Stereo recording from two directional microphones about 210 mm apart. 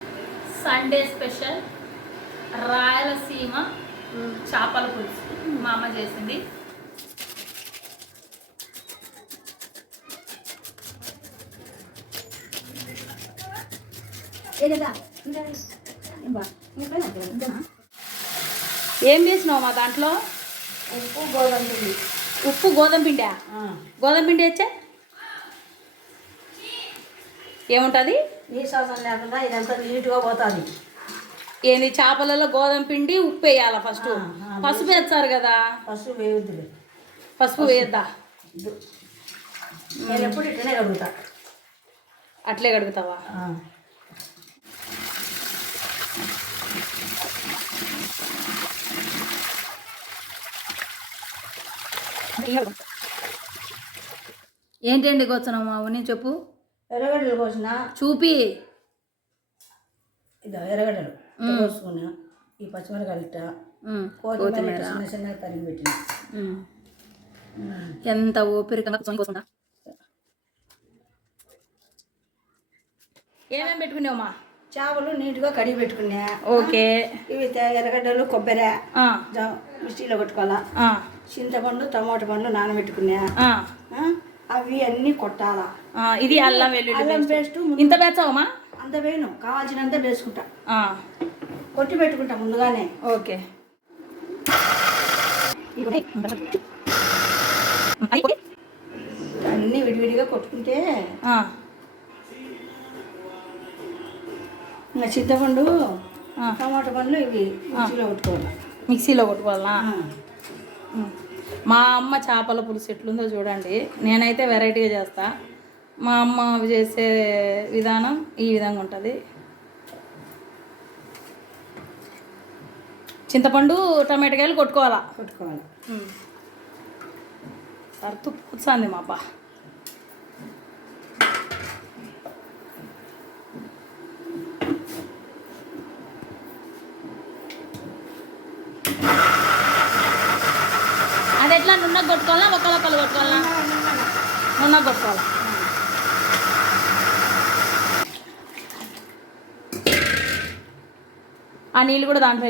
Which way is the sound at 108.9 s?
15° right (ahead or behind).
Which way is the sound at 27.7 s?
20° right (ahead or behind).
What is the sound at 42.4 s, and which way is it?
A woman's voice, 20° right (ahead or behind).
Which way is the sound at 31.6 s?
20° right (ahead or behind).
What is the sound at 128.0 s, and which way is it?
A woman's voice, 20° right (ahead or behind).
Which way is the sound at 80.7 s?
15° right (ahead or behind).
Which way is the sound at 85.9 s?
10° right (ahead or behind).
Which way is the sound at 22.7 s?
20° right (ahead or behind).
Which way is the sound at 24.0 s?
20° right (ahead or behind).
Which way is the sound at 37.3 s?
20° right (ahead or behind).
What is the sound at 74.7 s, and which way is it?
A woman's voice, 30° right (ahead or behind).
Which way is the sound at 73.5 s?
20° right (ahead or behind).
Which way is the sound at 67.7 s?
20° right (ahead or behind).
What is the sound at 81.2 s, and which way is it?
A woman's voice, 30° right (ahead or behind).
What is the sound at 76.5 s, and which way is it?
A woman's voice, 10° right (ahead or behind).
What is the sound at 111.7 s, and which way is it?
A woman's voice, 20° right (ahead or behind).